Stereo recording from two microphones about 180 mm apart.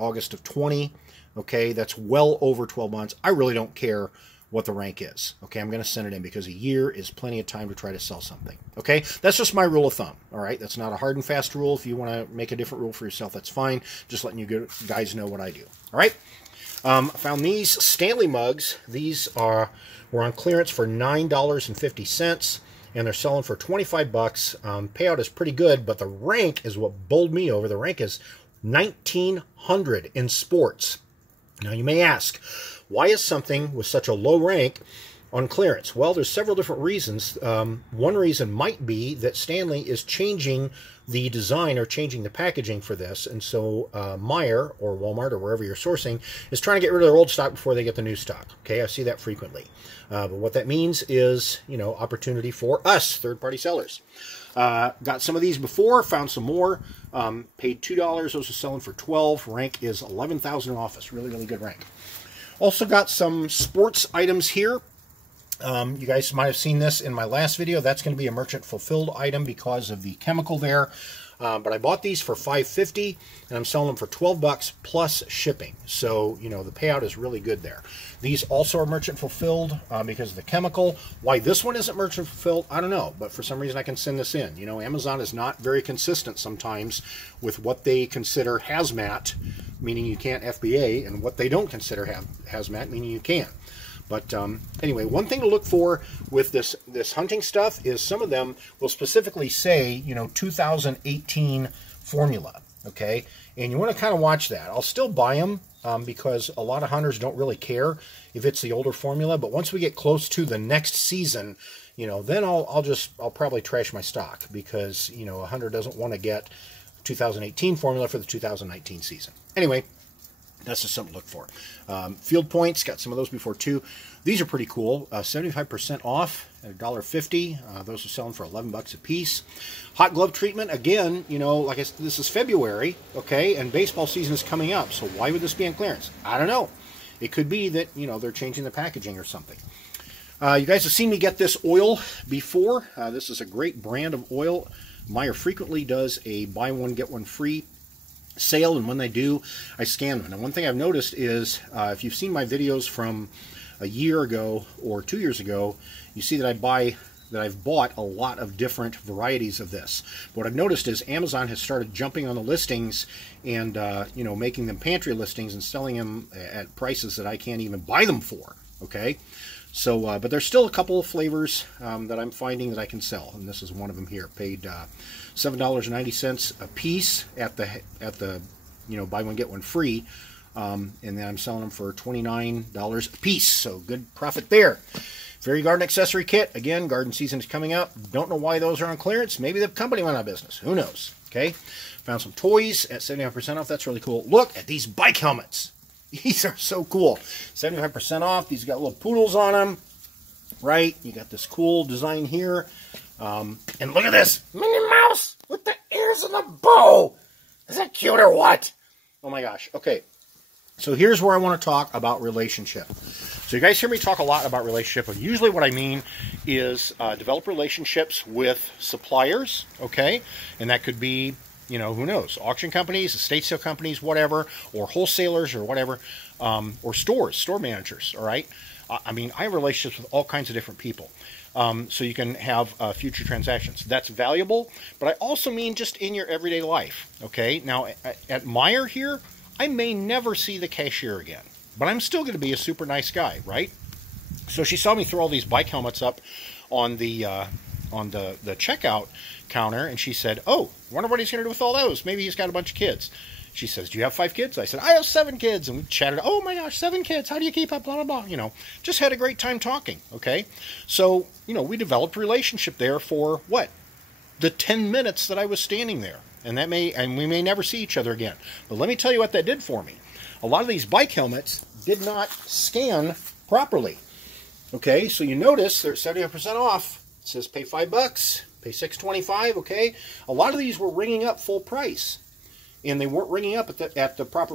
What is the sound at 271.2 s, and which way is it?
Speech, 55° left (ahead or behind).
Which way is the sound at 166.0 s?
5° left (ahead or behind).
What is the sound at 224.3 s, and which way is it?
Speech, 15° left (ahead or behind).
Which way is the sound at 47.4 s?
Centre (ahead or behind).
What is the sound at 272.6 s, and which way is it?
Speech, 5° right (ahead or behind).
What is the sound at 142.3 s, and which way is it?
Speech, centre (ahead or behind).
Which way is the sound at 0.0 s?
Centre (ahead or behind).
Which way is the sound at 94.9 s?
5° left (ahead or behind).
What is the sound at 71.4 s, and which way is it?
Speech, centre (ahead or behind).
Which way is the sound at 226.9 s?
5° right (ahead or behind).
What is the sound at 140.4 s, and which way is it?
Speech, centre (ahead or behind).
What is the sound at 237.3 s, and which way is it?
Speech, 5° right (ahead or behind).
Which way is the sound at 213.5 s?
5° left (ahead or behind).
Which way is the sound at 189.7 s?
5° left (ahead or behind).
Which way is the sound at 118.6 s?
5° left (ahead or behind).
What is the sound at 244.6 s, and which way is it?
Speech, 10° right (ahead or behind).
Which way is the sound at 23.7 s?
Centre (ahead or behind).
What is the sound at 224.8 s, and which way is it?
Speech, 5° right (ahead or behind).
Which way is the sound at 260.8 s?
5° right (ahead or behind).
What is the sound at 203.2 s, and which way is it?
Speech, 10° left (ahead or behind).